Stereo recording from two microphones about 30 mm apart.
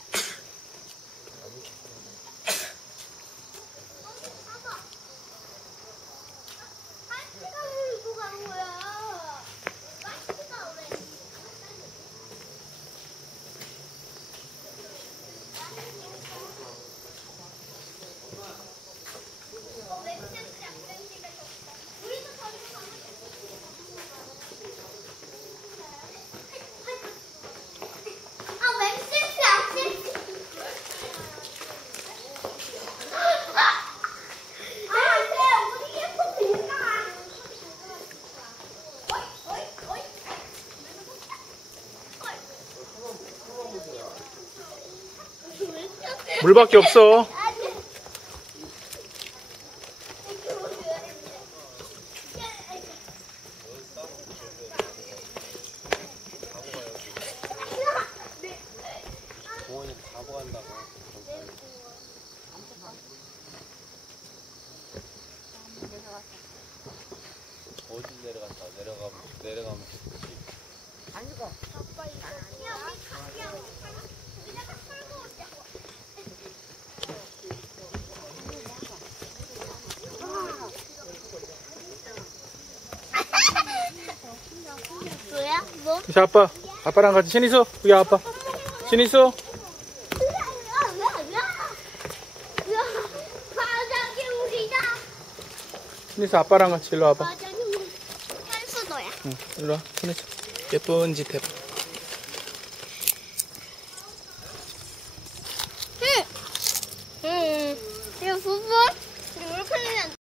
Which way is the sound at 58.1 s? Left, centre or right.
Left.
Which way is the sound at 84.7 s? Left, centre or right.
Centre.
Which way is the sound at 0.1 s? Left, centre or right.
Centre.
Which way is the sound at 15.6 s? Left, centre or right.
Centre.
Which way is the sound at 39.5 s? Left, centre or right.
Centre.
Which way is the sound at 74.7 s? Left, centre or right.
Centre.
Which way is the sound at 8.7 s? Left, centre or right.
Centre.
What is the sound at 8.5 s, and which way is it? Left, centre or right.
Child singing, centre.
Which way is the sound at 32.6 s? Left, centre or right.
Centre.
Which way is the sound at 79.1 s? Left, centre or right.
Centre.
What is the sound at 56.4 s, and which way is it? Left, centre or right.
Children playing, centre.